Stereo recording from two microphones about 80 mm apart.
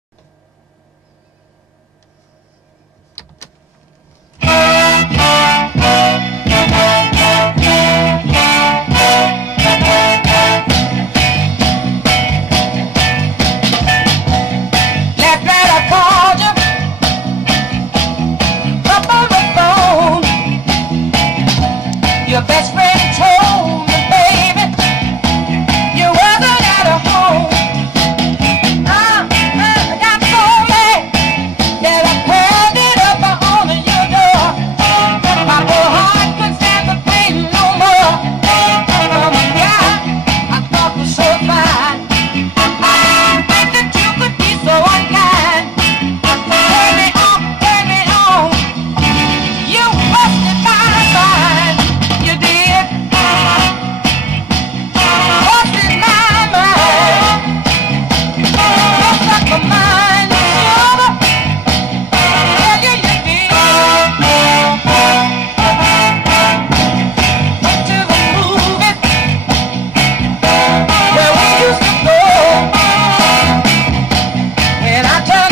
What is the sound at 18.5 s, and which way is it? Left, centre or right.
Music, left.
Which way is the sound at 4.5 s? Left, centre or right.
Left.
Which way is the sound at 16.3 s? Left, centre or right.
Right.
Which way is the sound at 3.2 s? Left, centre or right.
Left.